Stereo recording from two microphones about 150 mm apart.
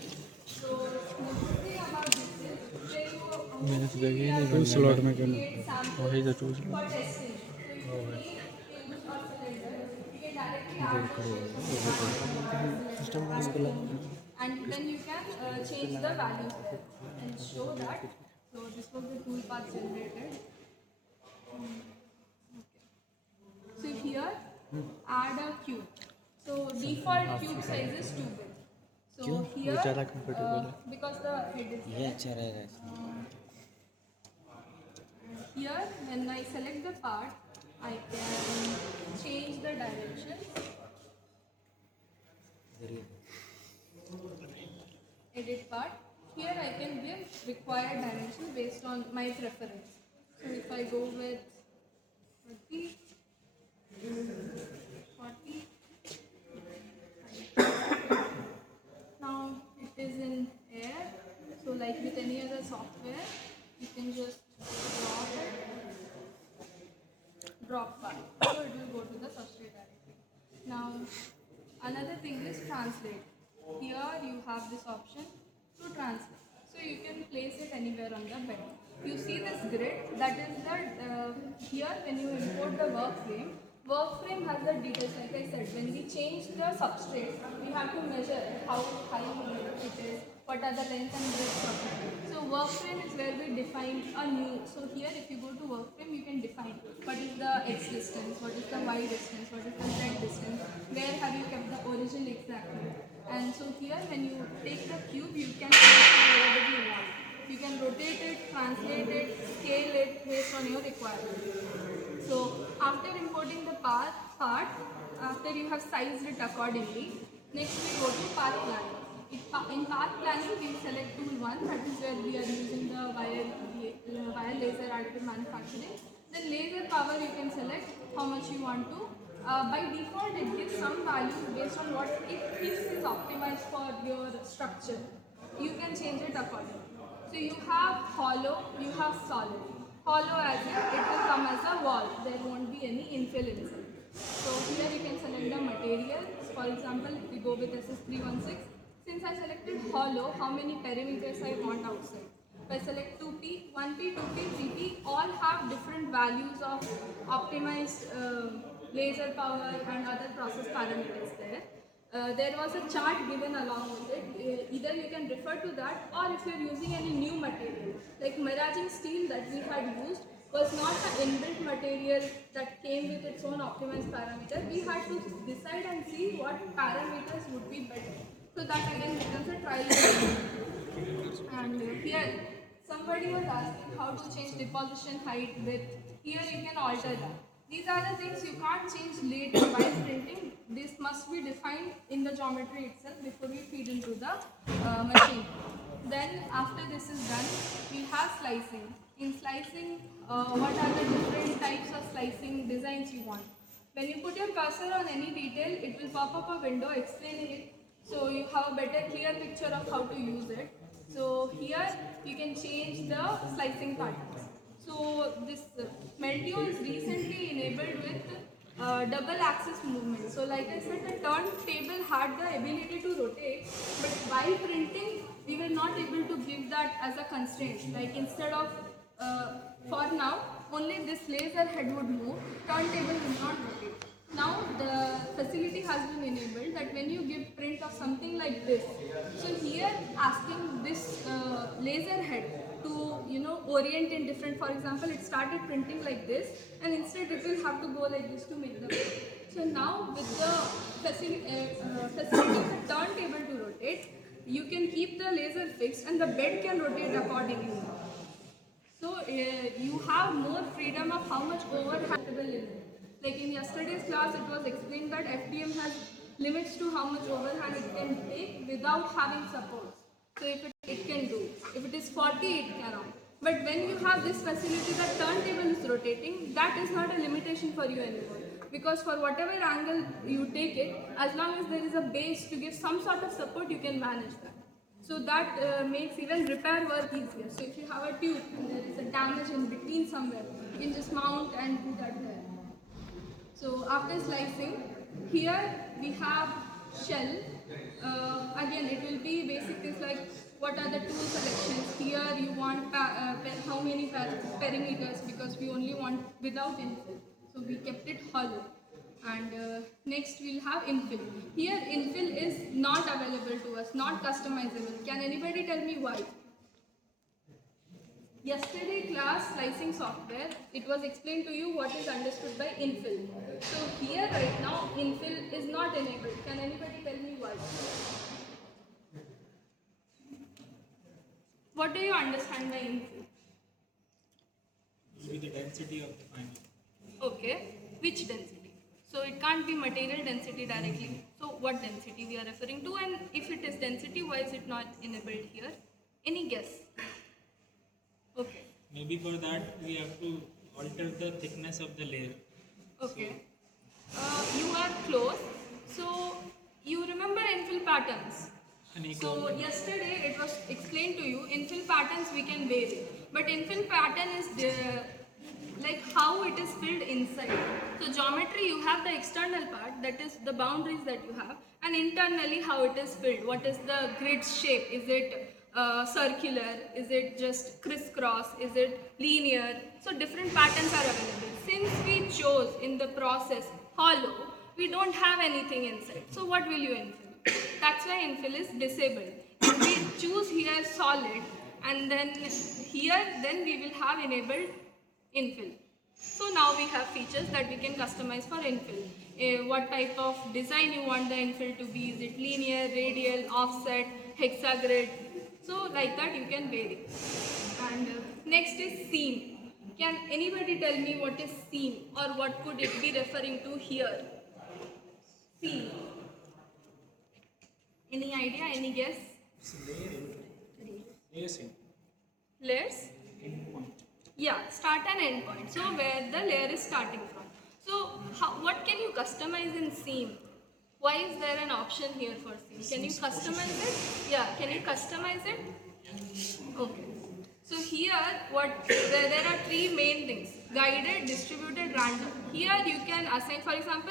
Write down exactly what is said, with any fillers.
मैंने तो देखी नहीं टू स्लॉट में करना वही था to slot system and then you can uh, change the value and show that. So this was the toolpath generated. Hmm. Okay. So here hmm. add a cube. So default cube size is two bit. So here uh, because the head is there. Here when I select the part, I can change the direction. Edit part. Here I can give required direction based on my preference. So if I go with thirty, forty, now it is in air. So like with any other software, you can just drop it, drop part. So it will go to the substrate directly. Now another thing is translate. Here you have this option to translate. So you can place it anywhere on the bed. You see this grid, that is that uh, here when you import the work frame, work frame has the details. Like I said, when we change the substrate, we have to measure how high it is, what are the length and width of it. So work frame is where we define a new. So here if you go to work frame, you can define what is the x distance, what is the y distance, what is the z distance, where have you kept the origin exactly. And so here when you take the cube, you can place it wherever you want. You can rotate it, translate it, scale it based on your requirement. So after importing the path part, after you have sized it accordingly, next we go to path planning. In path planning, we select tool one, that is where we are using the wire, wire laser additive manufacturing. Then laser power, you can select how much you want to. Uh, by default, it gives some value based on what it thinks is optimized for your structure. You can change it accordingly. So you have hollow, you have solid. Hollow as in it will come as a wall. There won't be any infill inside. So here you can select the material. For example, if we go with S S three one six, since I selected hollow, how many perimeters I want outside. If I select two P, one P, two P, three P, all have different values of optimized uh, laser power and other process parameters there. Uh, there was a chart given along with it. Uh, either you can refer to that, or if you are using any new material, like miraging steel that we had used was not an inbuilt material that came with its own optimized parameter. We had to decide and see what parameters would be better. So that again becomes a trial. And uh, here somebody was asking how to change deposition height, width. Here you can alter that. These are the things you can't change later while printing. This must be defined in the geometry itself before we feed into the uh, machine. Then after this is done, we have slicing. In slicing, uh, what are the different types of slicing designs you want? When you put your cursor on any detail, it will pop up a window explaining it. So you have a better clear picture of how to use it. So here you can change the slicing patterns. So this uh, Meltio is recently enabled with uh, double axis movement. So like I said, the turntable had the ability to rotate, but while printing we were not able to give that as a constraint. Like instead of, uh, for now, only this laser head would move, turntable will not move. Now the facility has been enabled that when you give print of something like this, so here asking this uh, laser head to you know orient in different, for example it started printing like this and instead it will have to go like this to make the print. So now with the facility, uh, uh, facility the turntable to rotate, you can keep the laser fixed and the bed can rotate accordingly. So uh, you have more freedom of how much overhead in it. Like in yesterday's class it was explained that F D M has limits to how much overhand it can take without having supports. So if it, it can do, if it is forty it cannot. But when you have this facility that turntable is rotating, that is not a limitation for you anymore. Because for whatever angle you take it, as long as there is a base to give some sort of support, you can manage that. So that uh, makes even repair work easier. So if you have a tube and there is a damage in between somewhere, you can just mount and do that there. So after slicing, here we have shell. Uh, again, it will be basic things like what are the tool selections. Here you want uh, how many perimeters, because we only want without infill. So we kept it hollow. And uh, next we'll have infill. Here infill is not available to us, not customizable. Can anybody tell me why? Yesterday class slicing software, it was explained to you what is understood by infill. So here right now infill is not enabled. Can anybody tell me why? What do you understand by infill? Maybe the density of the final. Okay, which density? So it can't be material density directly. So what density we are referring to, and if it is density, why is it not enabled here? Any guess? Okay. Maybe for that we have to alter the thickness of the layer. Okay. So, uh, you are close. So you remember infill patterns. So yesterday it was explained to you, infill patterns we can vary. But infill pattern is the, like how it is filled inside. So geometry, you have the external part, that is the boundaries that you have, and internally how it is filled. What is the grid shape? Is it uh, circular? Is it just crisscross? Is it linear? So different patterns are available. Since we chose in the process hollow, we don't have anything inside. So what will you infill? That's why infill is disabled. If we choose here solid and then here, then we will have enabled infill. So now we have features that we can customize for infill. Uh, what type of design you want the infill to be? Is it linear, radial, offset, hexagrid? So like that you can vary. And uh, next is seam. Can anybody tell me what is seam or what could it be referring to here? Seam. Any idea? Any guess? Layers. Layers? Yeah, start and end point. So where the layer is starting from. So how, what can you customize in seam? Why is there an option here for seam? Can you customize it? Yeah, can you customize it? Okay. So here what there, there are three main things: guided, distributed, random. Here you can assign, for example,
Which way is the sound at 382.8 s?
5° left (ahead or behind).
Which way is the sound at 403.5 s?
5° left (ahead or behind).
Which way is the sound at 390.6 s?
5° left (ahead or behind).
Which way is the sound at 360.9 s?
5° right (ahead or behind).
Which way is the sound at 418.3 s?
5° left (ahead or behind).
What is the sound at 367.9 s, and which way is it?
A woman's voice, 10° left (ahead or behind).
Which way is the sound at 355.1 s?
5° left (ahead or behind).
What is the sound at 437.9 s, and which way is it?
A woman's voice, 10° right (ahead or behind).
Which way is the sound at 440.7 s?
5° left (ahead or behind).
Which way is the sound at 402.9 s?
5° left (ahead or behind).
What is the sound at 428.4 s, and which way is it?
A woman's voice, 10° left (ahead or behind).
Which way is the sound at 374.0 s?
10° left (ahead or behind).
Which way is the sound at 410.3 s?
30° right (ahead or behind).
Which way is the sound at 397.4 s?
5° left (ahead or behind).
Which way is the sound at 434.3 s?
Centre (ahead or behind).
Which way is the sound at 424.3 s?
5° right (ahead or behind).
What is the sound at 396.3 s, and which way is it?
A woman's voice, 10° left (ahead or behind).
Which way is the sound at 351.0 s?
50° left (ahead or behind).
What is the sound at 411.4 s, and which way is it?
A woman's voice, centre (ahead or behind).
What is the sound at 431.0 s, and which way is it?
A woman's voice, 5° right (ahead or behind).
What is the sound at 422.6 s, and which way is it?
A woman's voice, centre (ahead or behind).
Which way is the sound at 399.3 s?
5° left (ahead or behind).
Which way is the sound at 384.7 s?
10° left (ahead or behind).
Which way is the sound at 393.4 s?
10° left (ahead or behind).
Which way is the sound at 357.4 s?
5° right (ahead or behind).